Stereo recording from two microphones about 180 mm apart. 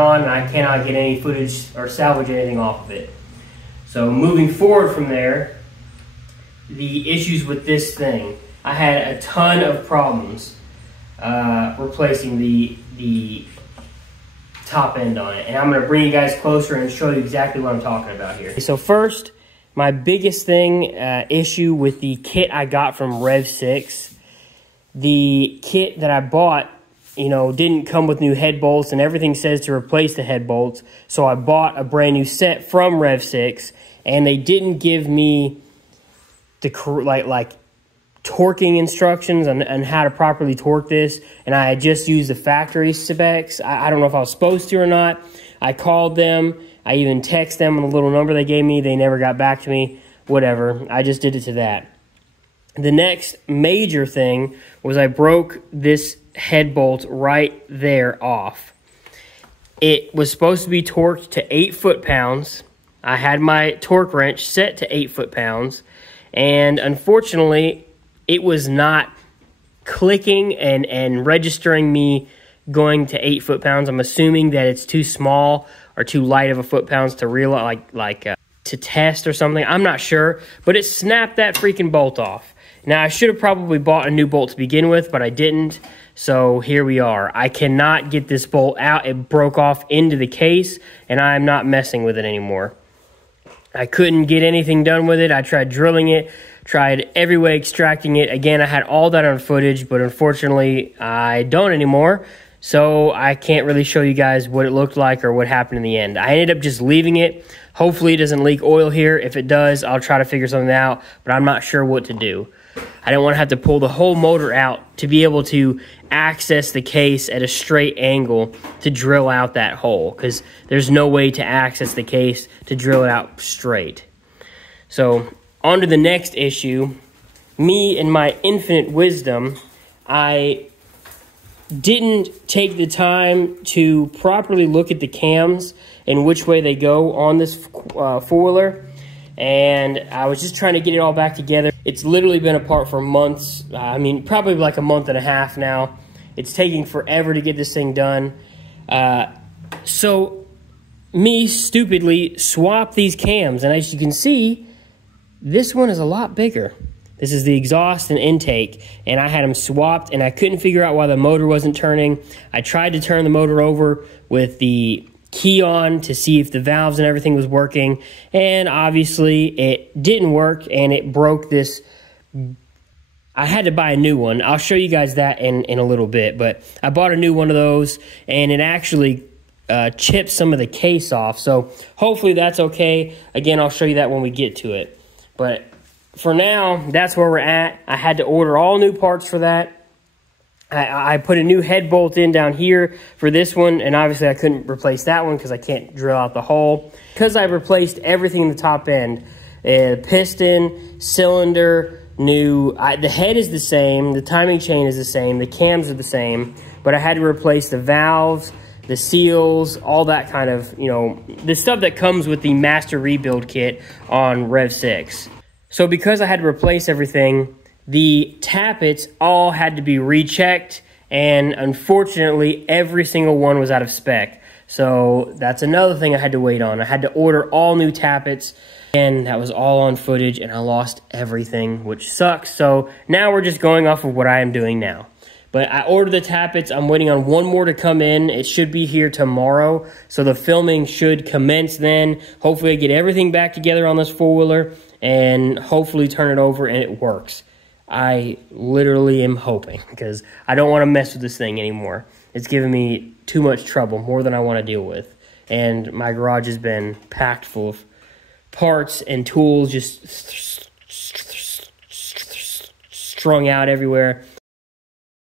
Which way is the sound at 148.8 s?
35° right (ahead or behind).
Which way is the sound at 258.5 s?
45° right (ahead or behind).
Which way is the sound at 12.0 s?
15° right (ahead or behind).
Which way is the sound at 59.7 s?
Centre (ahead or behind).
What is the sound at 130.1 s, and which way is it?
Speech, 25° right (ahead or behind).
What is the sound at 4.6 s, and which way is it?
Speech, 15° right (ahead or behind).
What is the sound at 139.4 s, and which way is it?
Speech, centre (ahead or behind).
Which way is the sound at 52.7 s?
15° right (ahead or behind).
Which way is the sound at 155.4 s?
20° right (ahead or behind).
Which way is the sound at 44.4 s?
35° right (ahead or behind).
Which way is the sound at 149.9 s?
50° right (ahead or behind).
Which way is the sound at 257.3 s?
35° right (ahead or behind).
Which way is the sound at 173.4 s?
35° right (ahead or behind).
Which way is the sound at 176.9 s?
45° right (ahead or behind).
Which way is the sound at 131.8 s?
30° right (ahead or behind).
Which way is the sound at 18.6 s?
15° right (ahead or behind).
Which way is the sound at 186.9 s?
15° left (ahead or behind).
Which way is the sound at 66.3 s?
10° left (ahead or behind).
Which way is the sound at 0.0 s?
15° right (ahead or behind).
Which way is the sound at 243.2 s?
35° right (ahead or behind).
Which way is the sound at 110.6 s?
Centre (ahead or behind).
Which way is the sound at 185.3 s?
25° right (ahead or behind).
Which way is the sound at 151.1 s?
25° right (ahead or behind).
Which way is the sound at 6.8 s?
15° right (ahead or behind).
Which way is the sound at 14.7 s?
15° right (ahead or behind).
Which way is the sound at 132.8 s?
30° right (ahead or behind).